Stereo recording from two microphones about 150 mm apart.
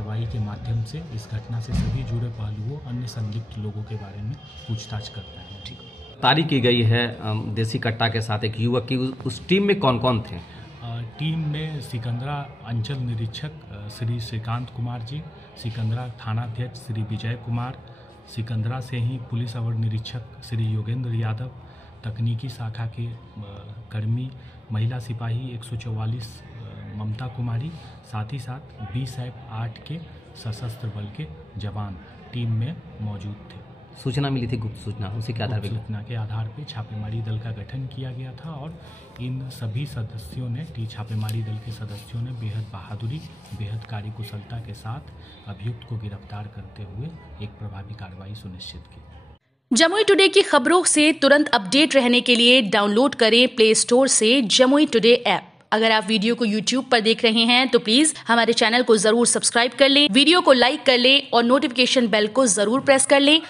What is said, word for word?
कार्रवाई के माध्यम से इस घटना से सभी जुड़े पहलुओं अन्य संदिग्ध लोगों के बारे में पूछताछ करते हैं। ठीक, गिरफ्तारी की गई है देसी कट्टा के साथ एक युवक की। उस टीम में कौन कौन थे? टीम में सिकंदरा अंचल निरीक्षक श्री श्रीकांत कुमार जी, सिकंदरा थानाध्यक्ष श्री विजय कुमार, सिकंदरा से ही पुलिस अवर निरीक्षक श्री योगेंद्र यादव, तकनीकी शाखा के कर्मी महिला सिपाही एक सौ चौवालीस ममता कुमारी, साथ ही साथ बीस ऐप आठ के सशस्त्र बल के जवान टीम में मौजूद थे। सूचना मिली थी, गुप्त सूचना, उसी के आधार पर सूचना के आधार पर छापेमारी दल का गठन किया गया था और इन सभी सदस्यों ने टी छापेमारी दल के सदस्यों ने बेहद बहादुरी, बेहद कार्यकुशलता के साथ अभियुक्त को गिरफ्तार करते हुए एक प्रभावी कार्रवाई सुनिश्चित की। जमुई टुडे की खबरों से तुरंत अपडेट रहने के लिए डाउनलोड करें प्ले स्टोर से जमुई टुडे ऐप। अगर आप वीडियो को यूट्यूब पर देख रहे हैं तो प्लीज हमारे चैनल को जरूर सब्सक्राइब कर लें, वीडियो को लाइक कर लें और नोटिफिकेशन बेल को जरूर प्रेस कर लें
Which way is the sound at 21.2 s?
5° left (ahead or behind).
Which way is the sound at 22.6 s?
10° left (ahead or behind).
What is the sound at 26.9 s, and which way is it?
A man's voice, 10° left (ahead or behind).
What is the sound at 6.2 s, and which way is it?
A man's voice, 10° left (ahead or behind).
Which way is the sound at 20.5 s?
5° left (ahead or behind).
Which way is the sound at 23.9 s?
5° left (ahead or behind).